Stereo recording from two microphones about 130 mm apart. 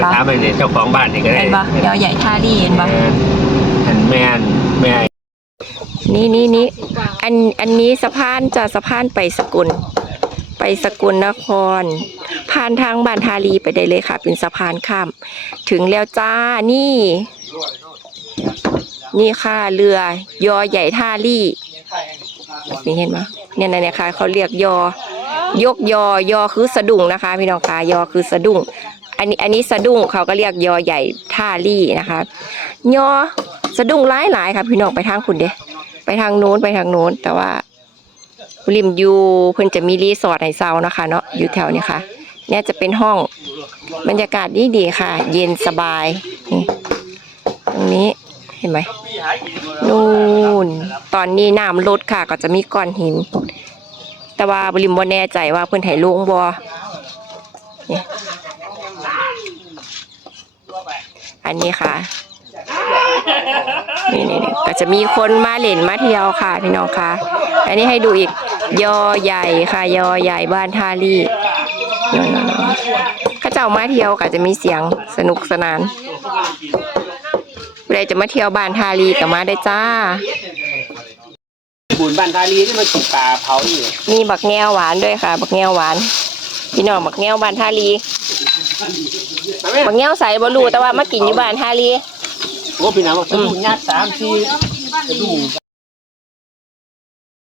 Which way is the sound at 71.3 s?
35° right (ahead or behind).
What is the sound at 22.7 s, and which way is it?
Speech, 20° right (ahead or behind).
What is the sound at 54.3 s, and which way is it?
Speech, 15° right (ahead or behind).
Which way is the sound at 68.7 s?
15° right (ahead or behind).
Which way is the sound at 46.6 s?
40° right (ahead or behind).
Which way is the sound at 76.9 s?
35° right (ahead or behind).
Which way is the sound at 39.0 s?
5° right (ahead or behind).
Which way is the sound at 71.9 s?
35° right (ahead or behind).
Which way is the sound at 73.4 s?
15° right (ahead or behind).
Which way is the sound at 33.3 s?
35° right (ahead or behind).